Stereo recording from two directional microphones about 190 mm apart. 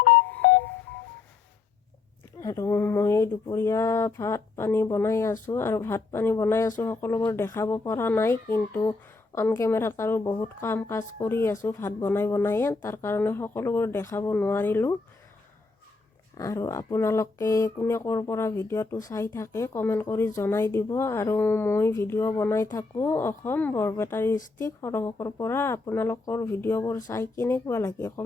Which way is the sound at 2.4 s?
15° left (ahead or behind).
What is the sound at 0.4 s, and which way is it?
Telephone dialing, 45° left (ahead or behind).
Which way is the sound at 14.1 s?
10° left (ahead or behind).